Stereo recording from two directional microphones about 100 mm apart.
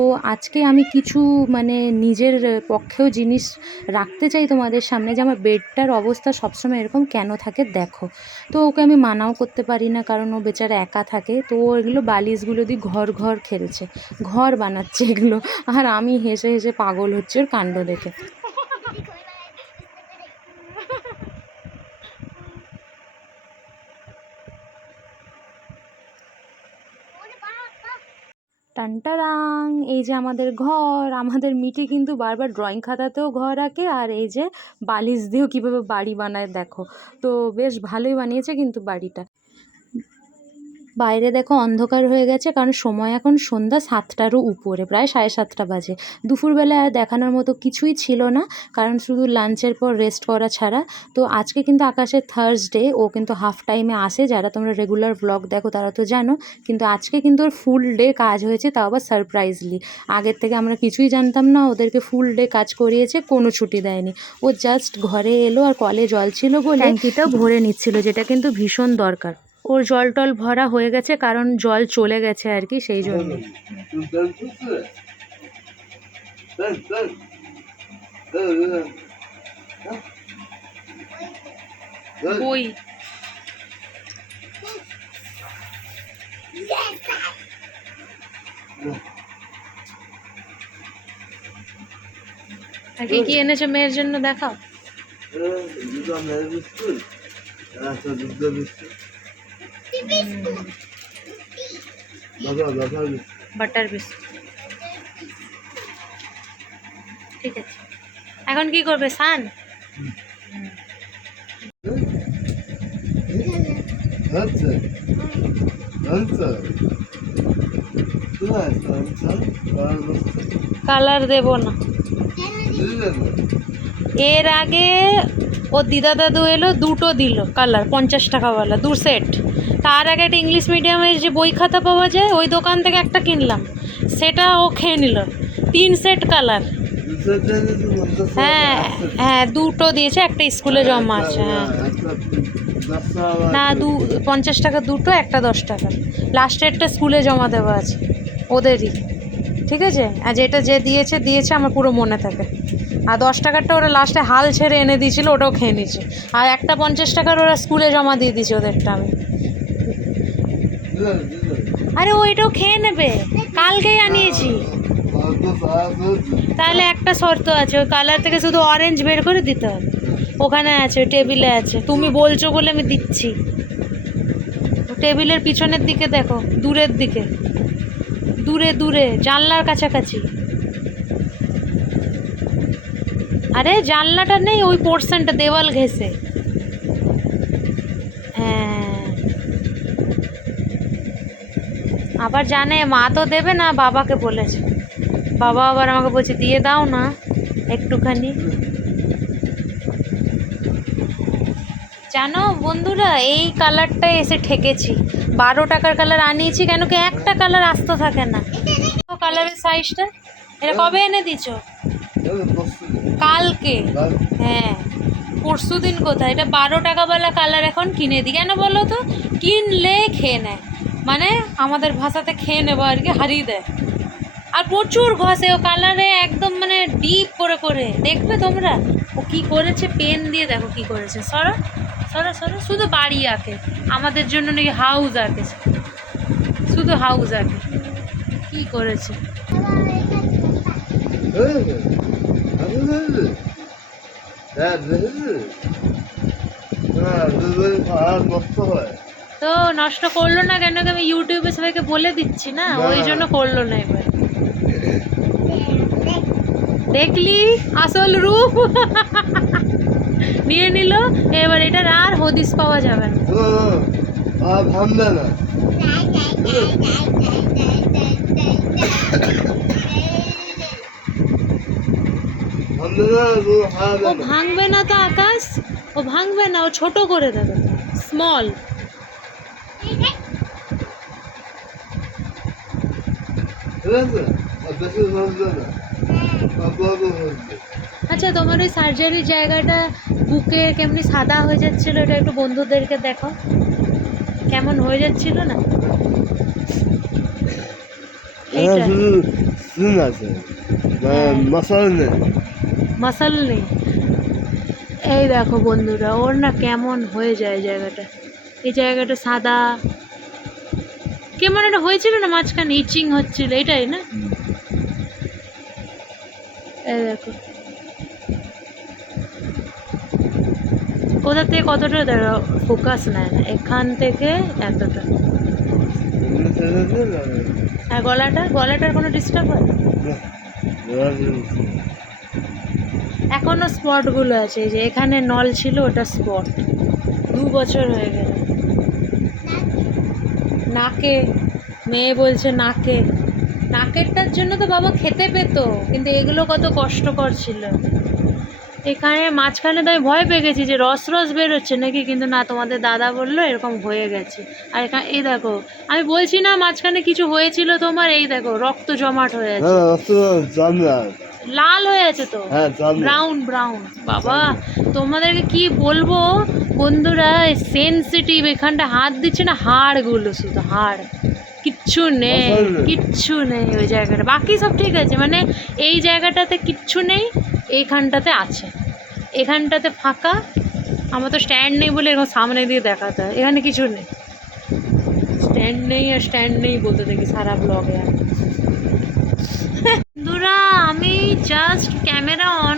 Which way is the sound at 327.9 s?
25° left (ahead or behind).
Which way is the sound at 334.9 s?
25° left (ahead or behind).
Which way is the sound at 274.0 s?
70° left (ahead or behind).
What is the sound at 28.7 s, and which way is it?
A woman's voice, 30° right (ahead or behind).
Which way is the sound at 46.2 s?
30° right (ahead or behind).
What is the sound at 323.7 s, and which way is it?
Speech, 10° left (ahead or behind).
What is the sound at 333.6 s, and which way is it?
Speech, 35° left (ahead or behind).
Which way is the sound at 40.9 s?
50° right (ahead or behind).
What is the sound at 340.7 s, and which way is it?
Speech, 35° left (ahead or behind).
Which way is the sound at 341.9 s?
50° left (ahead or behind).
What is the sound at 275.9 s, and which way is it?
Speech, 65° left (ahead or behind).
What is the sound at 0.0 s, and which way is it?
Speech, 35° right (ahead or behind).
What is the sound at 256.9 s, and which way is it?
Speech, 25° left (ahead or behind).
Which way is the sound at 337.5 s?
15° left (ahead or behind).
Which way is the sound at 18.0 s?
45° right (ahead or behind).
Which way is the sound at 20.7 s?
45° right (ahead or behind).